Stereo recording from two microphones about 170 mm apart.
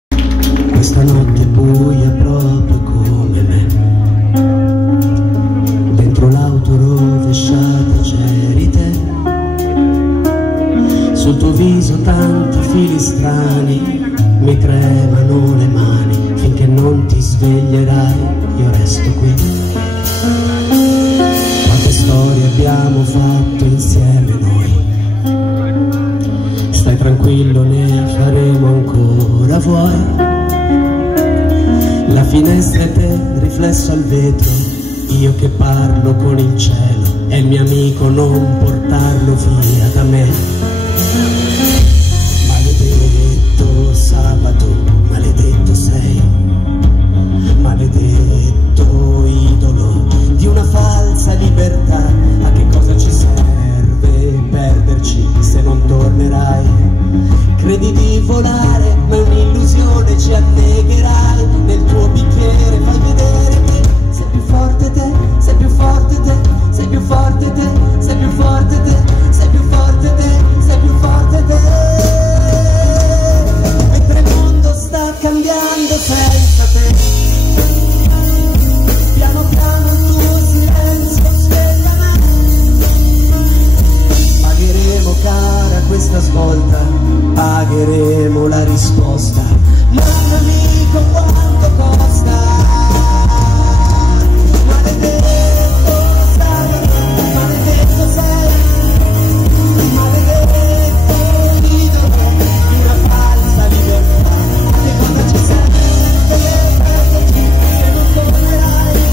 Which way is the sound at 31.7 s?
40° left (ahead or behind).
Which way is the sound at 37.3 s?
40° left (ahead or behind).